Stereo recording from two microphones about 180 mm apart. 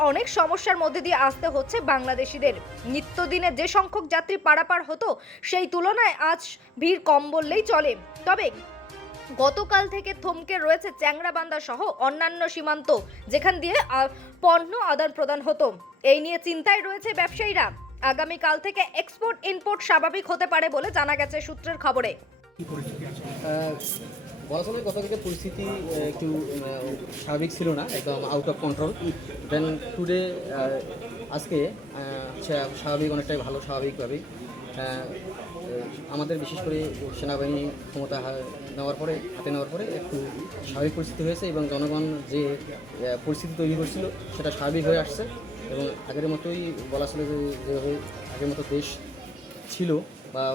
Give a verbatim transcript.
অনেক সমস্যার মধ্যে দিয়ে আসতে হচ্ছে বাংলাদেশিদের। নিত্যদিনে যে সংখ্যক যাত্রী পারাপার হতো সেই তুলনায় আজ ভিড় কম বললেই চলে। তবে গতকাল থেকে থমকে রয়েছে চ্যাংরাবান্ধা সহ অন্যান্য সীমান্ত, যেখান দিয়ে পণ্য আদান প্রদান হতো। এই নিয়ে চিন্তায় রয়েছে ব্যবসায়ীরা। আগামীকাল থেকে এক্সপোর্ট ইম্পোর্ট স্বাভাবিক হতে পারে বলে জানা গেছে সূত্রের খবরে। বলা চলে গত থেকে পরিস্থিতি একটু স্বাভাবিক ছিল না, একদম out of control. Then today আজকে স্বাভাবিক, অনেকটাই ভালো স্বাভাবিকভাবে। আমাদের বিশেষ করে সেনাবাহিনী ক্ষমতা নেওয়ার পরে হাতে নেওয়ার পরে একটু স্বাভাবিক পরিস্থিতি হয়েছে এবং জনগণ যে পরিস্থিতি তৈরি করছিল সেটা স্বাভাবিক হয়ে আসছে এবং আগের মতোই বলা ছিল যে যেভাবে আগের মতো দেশ ছিল বা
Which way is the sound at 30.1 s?
30° left (ahead or behind).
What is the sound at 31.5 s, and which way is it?
Speech, 15° left (ahead or behind).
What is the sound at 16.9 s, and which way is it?
Speech, 5° left (ahead or behind).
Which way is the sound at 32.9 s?
35° left (ahead or behind).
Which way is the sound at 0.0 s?
5° left (ahead or behind).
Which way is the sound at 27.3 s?
40° left (ahead or behind).